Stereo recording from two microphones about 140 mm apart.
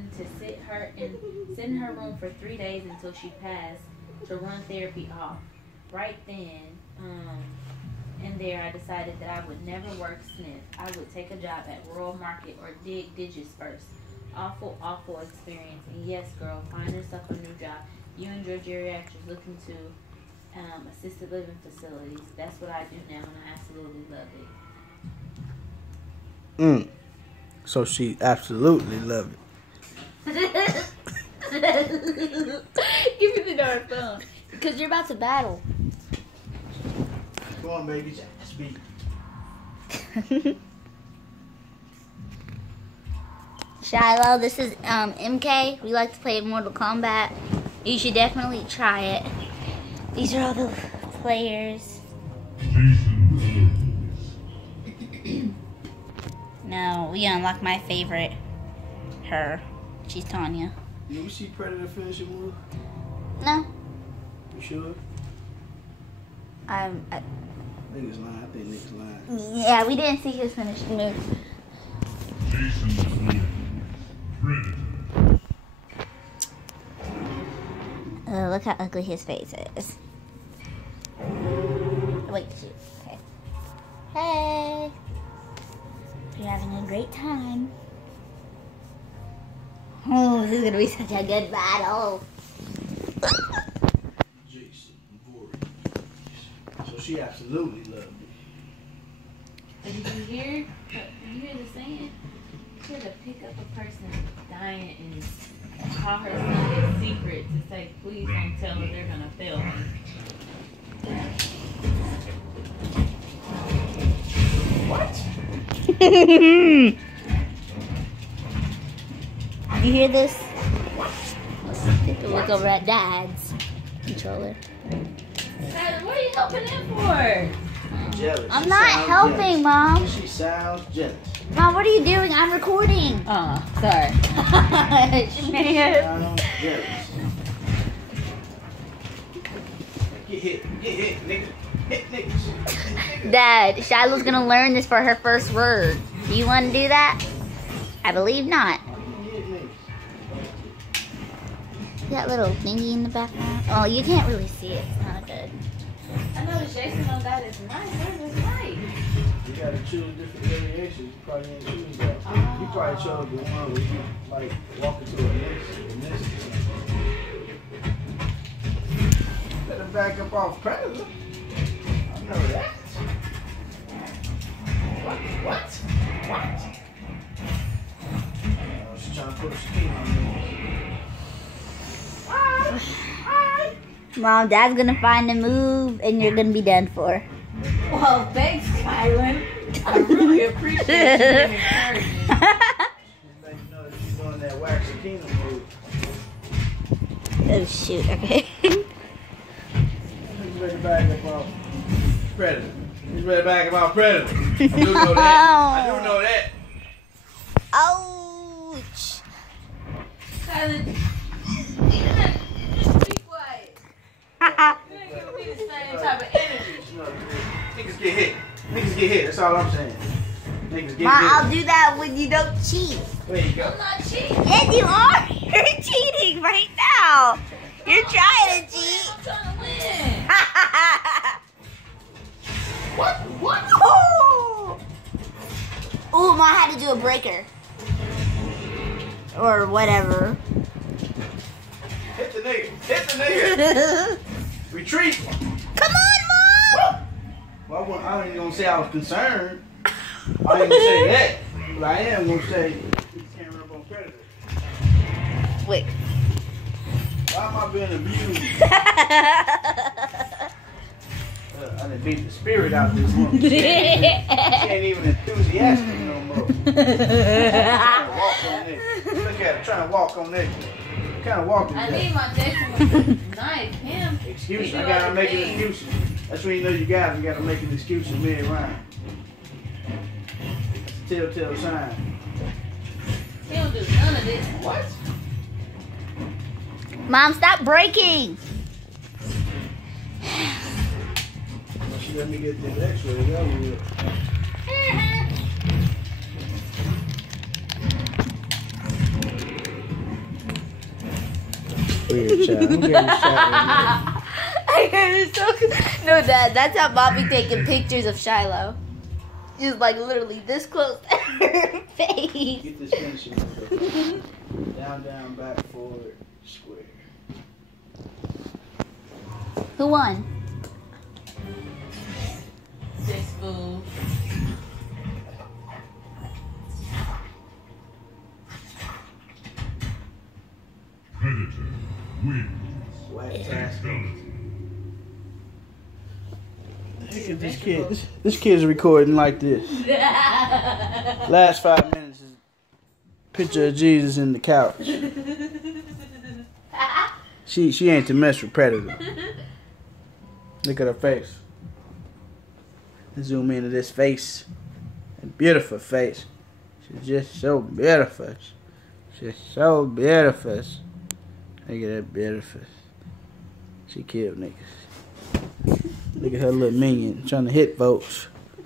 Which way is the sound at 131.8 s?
15° right (ahead or behind).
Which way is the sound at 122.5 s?
35° right (ahead or behind).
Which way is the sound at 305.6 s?
15° left (ahead or behind).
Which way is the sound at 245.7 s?
15° right (ahead or behind).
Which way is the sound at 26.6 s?
Centre (ahead or behind).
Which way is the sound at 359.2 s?
10° right (ahead or behind).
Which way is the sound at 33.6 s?
15° left (ahead or behind).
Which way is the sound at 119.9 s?
15° right (ahead or behind).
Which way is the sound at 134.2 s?
35° right (ahead or behind).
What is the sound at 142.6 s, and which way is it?
A woman's voice, 10° right (ahead or behind).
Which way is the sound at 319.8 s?
15° left (ahead or behind).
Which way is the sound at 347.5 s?
15° left (ahead or behind).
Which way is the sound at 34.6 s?
40° left (ahead or behind).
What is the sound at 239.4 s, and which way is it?
Speech, 15° right (ahead or behind).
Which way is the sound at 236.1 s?
25° right (ahead or behind).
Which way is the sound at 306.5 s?
5° left (ahead or behind).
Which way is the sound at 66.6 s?
15° left (ahead or behind).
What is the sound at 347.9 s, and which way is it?
Speech, centre (ahead or behind).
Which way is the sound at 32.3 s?
30° left (ahead or behind).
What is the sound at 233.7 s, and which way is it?
Dog, 30° right (ahead or behind).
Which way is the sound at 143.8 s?
15° left (ahead or behind).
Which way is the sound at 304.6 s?
15° right (ahead or behind).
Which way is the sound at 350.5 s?
10° right (ahead or behind).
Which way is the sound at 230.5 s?
5° right (ahead or behind).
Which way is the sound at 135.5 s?
5° right (ahead or behind).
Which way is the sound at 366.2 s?
10° right (ahead or behind).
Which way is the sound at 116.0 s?
5° left (ahead or behind).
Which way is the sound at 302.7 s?
30° left (ahead or behind).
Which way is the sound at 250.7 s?
15° right (ahead or behind).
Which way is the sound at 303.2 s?
Centre (ahead or behind).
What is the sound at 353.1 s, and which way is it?
Speech, centre (ahead or behind).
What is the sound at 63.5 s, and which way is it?
Speech, 20° left (ahead or behind).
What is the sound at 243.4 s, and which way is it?
Speech, 15° right (ahead or behind).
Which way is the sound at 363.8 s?
10° right (ahead or behind).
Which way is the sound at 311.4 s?
65° left (ahead or behind).